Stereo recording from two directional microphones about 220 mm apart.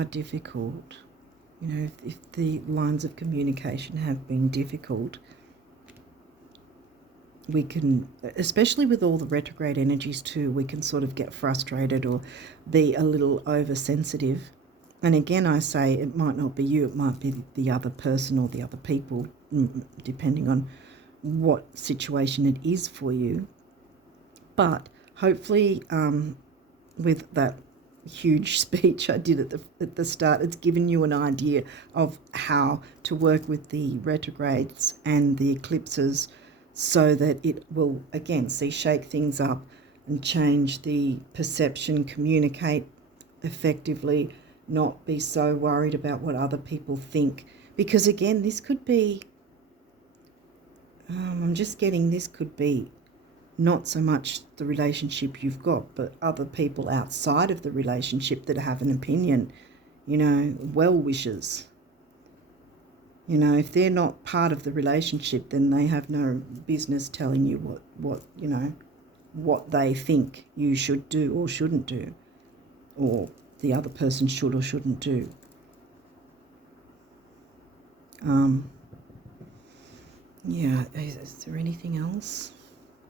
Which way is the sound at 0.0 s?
50° right (ahead or behind).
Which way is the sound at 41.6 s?
50° right (ahead or behind).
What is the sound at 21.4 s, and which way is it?
Speech, 50° right (ahead or behind).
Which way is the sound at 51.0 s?
50° right (ahead or behind).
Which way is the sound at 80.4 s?
50° right (ahead or behind).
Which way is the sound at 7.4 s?
50° right (ahead or behind).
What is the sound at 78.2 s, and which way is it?
Speech, 50° right (ahead or behind).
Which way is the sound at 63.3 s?
50° right (ahead or behind).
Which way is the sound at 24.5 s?
50° right (ahead or behind).